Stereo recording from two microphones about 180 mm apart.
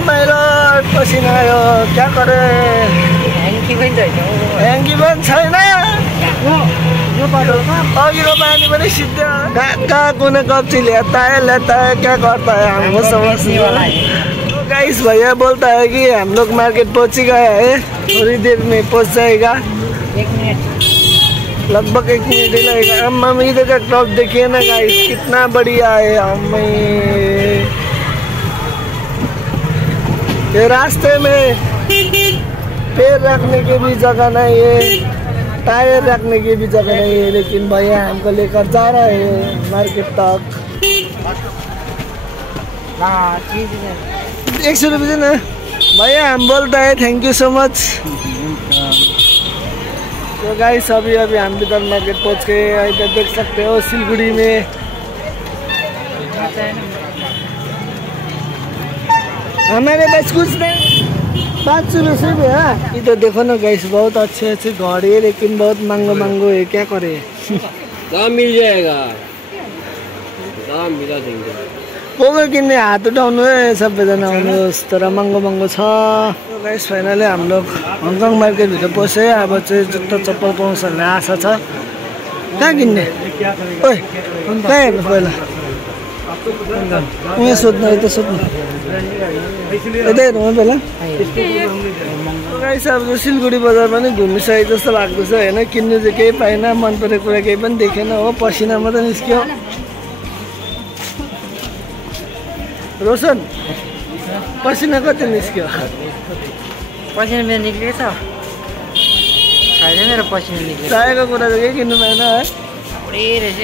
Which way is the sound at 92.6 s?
10° right (ahead or behind).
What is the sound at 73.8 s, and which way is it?
Speech, 5° left (ahead or behind).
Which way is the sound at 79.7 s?
15° right (ahead or behind).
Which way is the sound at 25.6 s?
10° right (ahead or behind).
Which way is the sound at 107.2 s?
25° right (ahead or behind).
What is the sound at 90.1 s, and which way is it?
Speech, 15° right (ahead or behind).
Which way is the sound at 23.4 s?
15° right (ahead or behind).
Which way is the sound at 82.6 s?
15° right (ahead or behind).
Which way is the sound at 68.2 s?
45° left (ahead or behind).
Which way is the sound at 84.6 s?
15° right (ahead or behind).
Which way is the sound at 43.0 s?
30° right (ahead or behind).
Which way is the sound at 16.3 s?
Centre (ahead or behind).